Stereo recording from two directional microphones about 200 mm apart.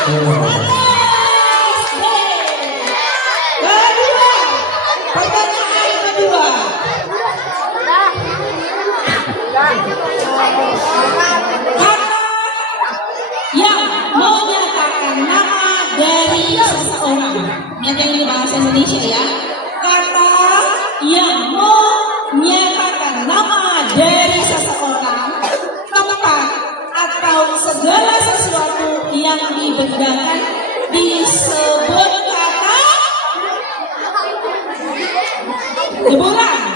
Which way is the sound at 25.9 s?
20° left (ahead or behind).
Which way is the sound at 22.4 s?
25° left (ahead or behind).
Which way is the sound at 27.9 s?
25° left (ahead or behind).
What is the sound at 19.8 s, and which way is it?
Music, 25° left (ahead or behind).